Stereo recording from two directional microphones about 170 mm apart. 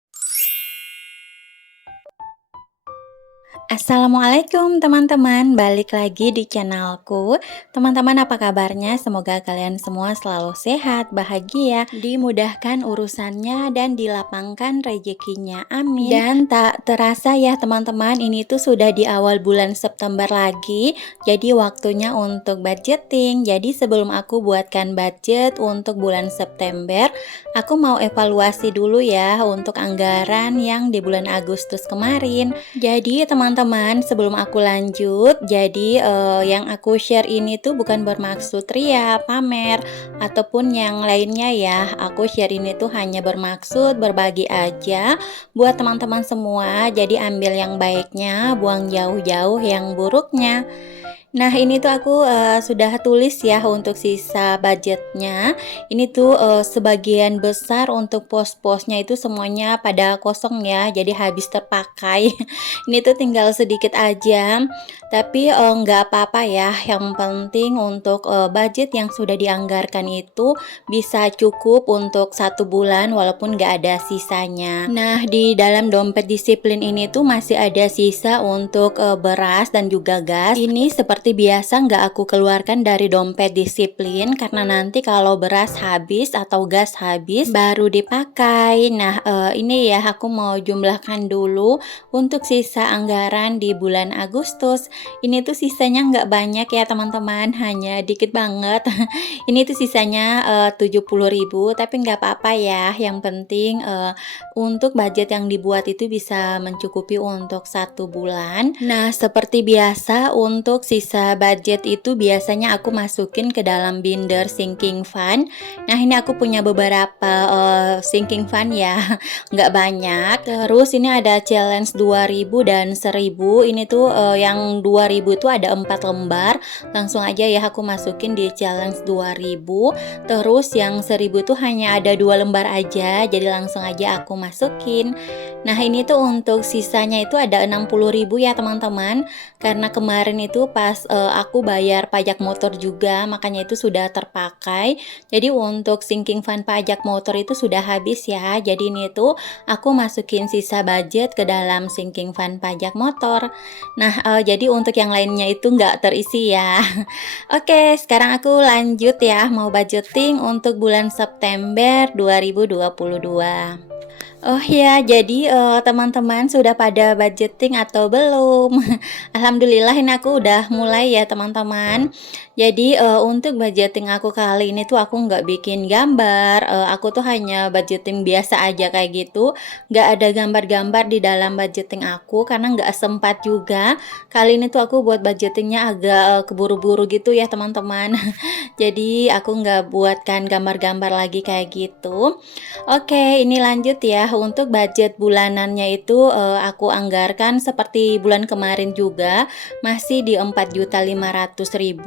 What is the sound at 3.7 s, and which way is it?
Speech, 45° left (ahead or behind).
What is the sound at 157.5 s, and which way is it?
A woman's voice, 45° left (ahead or behind).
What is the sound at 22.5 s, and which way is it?
Speech, 45° left (ahead or behind).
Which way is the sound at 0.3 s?
Centre (ahead or behind).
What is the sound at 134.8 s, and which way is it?
Music, 40° left (ahead or behind).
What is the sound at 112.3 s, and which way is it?
A woman's voice, 45° left (ahead or behind).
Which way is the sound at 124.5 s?
30° left (ahead or behind).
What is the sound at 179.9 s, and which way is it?
Speech, 45° left (ahead or behind).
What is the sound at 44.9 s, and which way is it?
A woman's voice, 45° left (ahead or behind).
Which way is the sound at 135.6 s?
40° left (ahead or behind).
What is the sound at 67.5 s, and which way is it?
Speech, 45° left (ahead or behind).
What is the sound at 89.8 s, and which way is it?
Speech, 45° left (ahead or behind).